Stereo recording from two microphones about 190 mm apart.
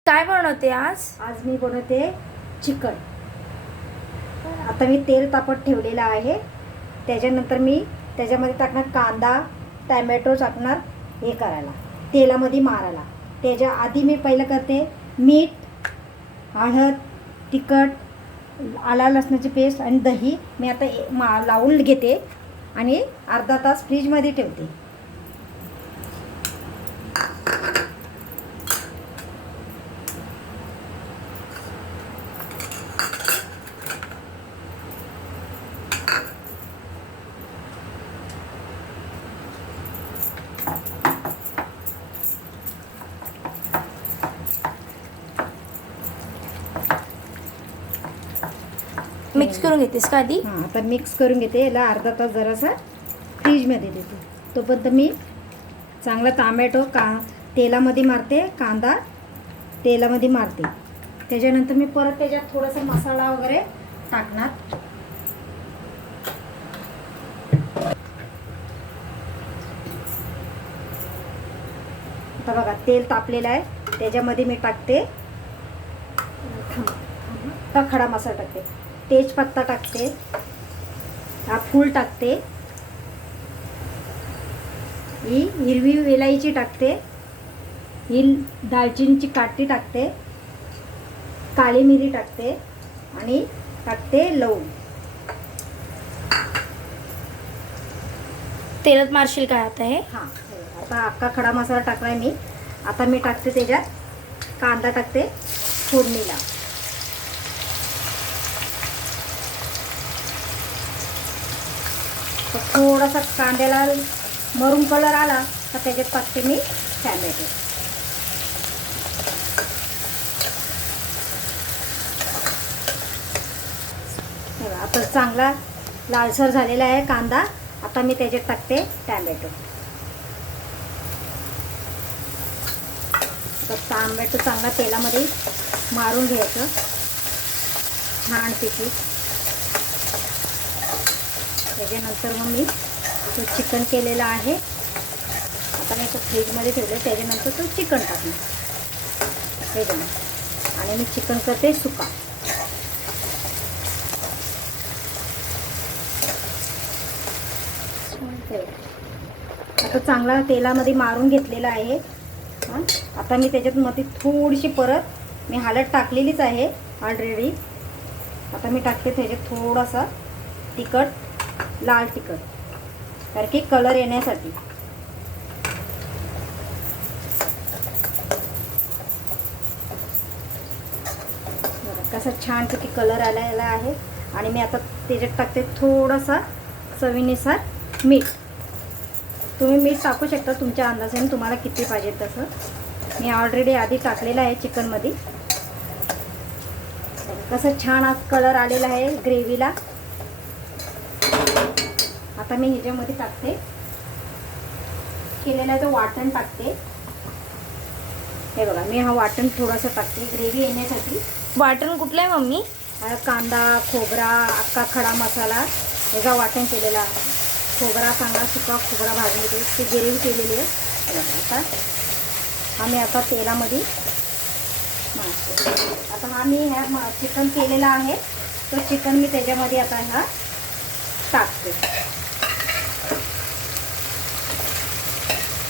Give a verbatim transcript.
काय बनवते आज? आज मी बनवते चिकन. आता मी तेल तापत ठेवलेलं आहे. त्याच्यानंतर मी त्याच्यामध्ये टाकणार कांदा, टॅमॅटो टाकणार हे करायला, तेलामध्ये मारायला. त्याच्या आधी मी पहिलं करते मीठ, हळद, तिखट, आला लसणाची पेस्ट आणि दही मी आता मा लावून घेते आणि अर्धा तास फ्रीजमध्ये ठेवते. मिक्स करून घेतेस का आधी? हां, आता मिक्स करून घेते. याला अर्धा तास जरासा फ्रीजमध्ये देते. तोपर्यंत मी चांगला टोमॅटो का तेलामध्ये मारते, कांदा तेलामध्ये मारते. त्याच्यानंतर मी परत त्याच्यात थोडासा मसाला वगैरे टाकणार. आता बघा तेल तापलेलं आहे. त्याच्यामध्ये मी टाकते का खडा मसाला टाकते, तेजपत्ता टाकते, हा फूल टाकते, ही हिरवी वेलायची टाकते, ही दालचिनीची काठी टाकते, काळी मिरी टाकते आणि टाकते लवंग. तेलात मारशील काय आता हे? हां, आता अख्खा खडा मसाला टाकलाय मी. आता मी टाकते त्याच्यात कांदा टाकते फोडणीला. थोडासा कांद्याला मरून कलर आला तर त्याच्यात टाकते मी टॅमॅटो. आता चांगला लालसर झालेला आहे कांदा. आता मी त्याच्यात टाकते टॅमॅटो. तर टॅमॅटो चांगला तेलामध्ये मारून घ्यायचं छानपैकी. त्याच्यानंतर मग मी तो चिकन केलेला आहे, आता मी तो फ्रीजमध्ये ठेवलं. त्याच्यानंतर तो चिकन टाकणार त्याच्यानंतर आणि मी चिकन करते सुका. आता चांगला तेलामध्ये मारून घेतलेला आहे. हां, आता मी त्याच्यात मध्ये थोडीशी परत मी हळद टाकलेलीच आहे ऑलरेडी. आता मी टाकते त्याच्यात थोडासा तिखट, लाल तिखट, कारण की कलर येण्यासाठी. कसा छानपैकी कलर आलेला आहे. आणि मी आता त्याच्यात टाकते थोडासा चवीनुसार मीठ. तुम्ही मीठ टाकू शकता तुमच्या अंदाजाने, तुम्हाला किती पाहिजे तसं. मी ऑलरेडी आधी टाकलेलं आहे चिकनमध्ये. कसं छान आज कलर आलेला आहे ग्रेव्हीला. आता मी ह्याच्यामध्ये टाकते केलेला आहे तो वाटण टाकते. हे बघा मी हा वाटण थोडंसं टाकते ग्रेव्ही येण्यासाठी. वाटण कुठलं आहे मम्मी? हा कांदा, खोबरा, अख्खा खडा मसाला ह्याचा वाटण केलेला आहे. खोबरा चांगला सुका खोबरा भाजून घेते, ती ग्रेव्ही केलेली आहे. आता हा मी आता तेलामध्ये मारते. आता हा मी ह्या चिकन केलेला आहे तो चिकन मी त्याच्यामध्ये आता हा टाकते.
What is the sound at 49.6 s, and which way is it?
A woman's voice, 20° right (ahead or behind).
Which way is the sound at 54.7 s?
50° left (ahead or behind).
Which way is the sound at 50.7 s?
40° left (ahead or behind).